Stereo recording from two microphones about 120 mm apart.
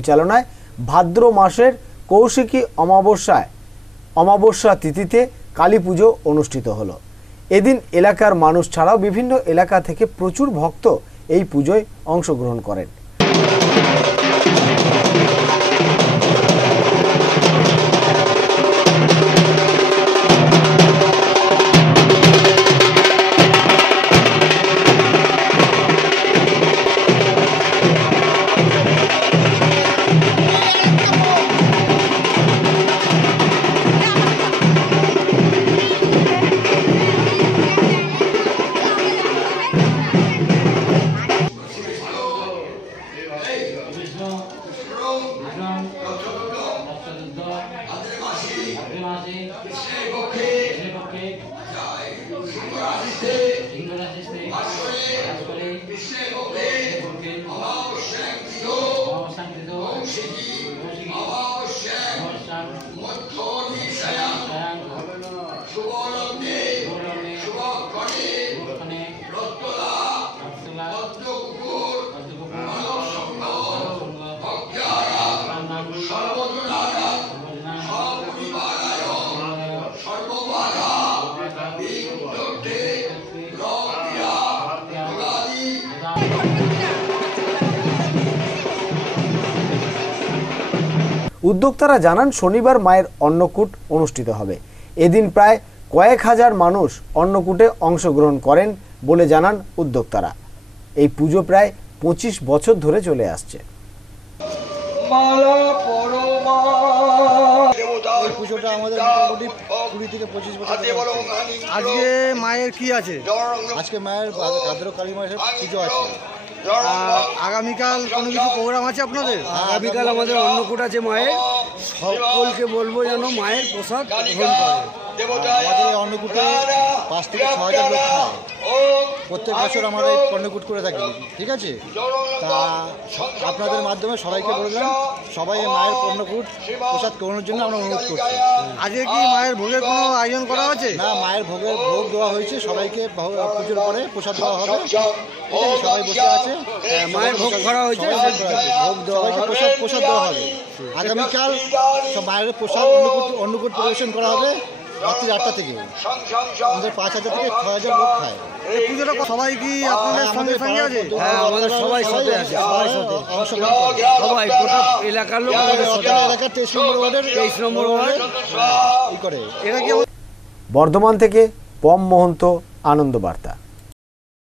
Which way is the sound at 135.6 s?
25° right (ahead or behind).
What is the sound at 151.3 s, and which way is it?
A man's voice, 60° right (ahead or behind).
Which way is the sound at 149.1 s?
25° right (ahead or behind).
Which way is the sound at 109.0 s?
15° right (ahead or behind).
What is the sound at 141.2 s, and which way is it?
A man's voice, 55° right (ahead or behind).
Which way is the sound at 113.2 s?
10° right (ahead or behind).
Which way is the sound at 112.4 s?
5° left (ahead or behind).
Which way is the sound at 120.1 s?
15° right (ahead or behind).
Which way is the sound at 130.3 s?
45° right (ahead or behind).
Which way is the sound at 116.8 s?
15° left (ahead or behind).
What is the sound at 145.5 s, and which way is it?
A man's voice, 40° right (ahead or behind).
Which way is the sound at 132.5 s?
20° right (ahead or behind).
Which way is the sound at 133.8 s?
60° right (ahead or behind).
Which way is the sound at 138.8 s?
5° left (ahead or behind).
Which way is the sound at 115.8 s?
15° right (ahead or behind).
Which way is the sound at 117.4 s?
5° left (ahead or behind).